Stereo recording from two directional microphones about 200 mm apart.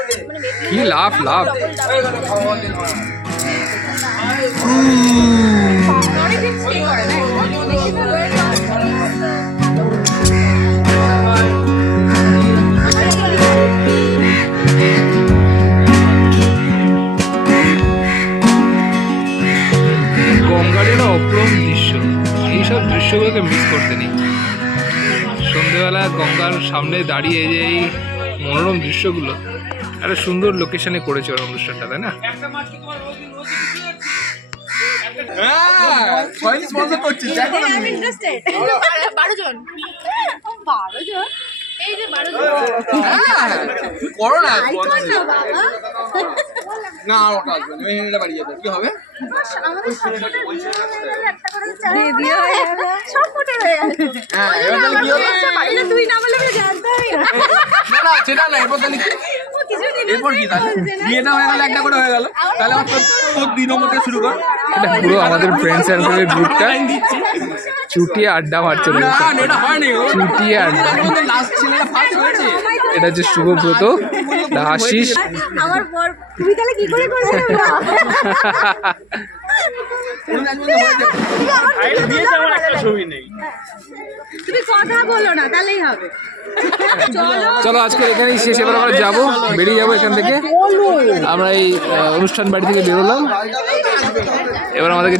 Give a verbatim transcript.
কি লাভ লাভ গঙ্গার একটা অপরম দৃশ্য, এইসব দৃশ্যগুলোকে মিস করতে নেই। সন্ধ্যেবেলা গঙ্গার সামনে দাঁড়িয়ে যে এই মনোরম দৃশ্যগুলো, একটা সুন্দর লোকেশনে করেছে ওর অনুষ্ঠানটা, তাই না? পুরো আমাদের ফ্রেন্ড সার্কেলের গ্রুপটা চুটিয়ে আড্ডা মারছে, চুটিয়ে আড্ডা। এটা হচ্ছে শুভব্রত, আশিস। চলো আজকে এখানেই শেষ, এবার আমরা যাবো, বেরিয়ে যাবো এখান থেকে। আমরা এই অনুষ্ঠান বাড়ি থেকে বেরোলাম, এবার আমাদেরকে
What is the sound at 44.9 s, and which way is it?
Speech, 55° left (ahead or behind).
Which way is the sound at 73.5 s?
25° left (ahead or behind).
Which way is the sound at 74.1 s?
40° left (ahead or behind).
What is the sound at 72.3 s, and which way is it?
Chatter, 50° left (ahead or behind).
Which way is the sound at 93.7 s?
55° left (ahead or behind).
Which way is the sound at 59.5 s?
55° left (ahead or behind).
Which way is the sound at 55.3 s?
65° left (ahead or behind).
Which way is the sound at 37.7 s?
45° left (ahead or behind).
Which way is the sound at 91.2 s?
20° right (ahead or behind).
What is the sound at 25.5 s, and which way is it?
Speech, 5° right (ahead or behind).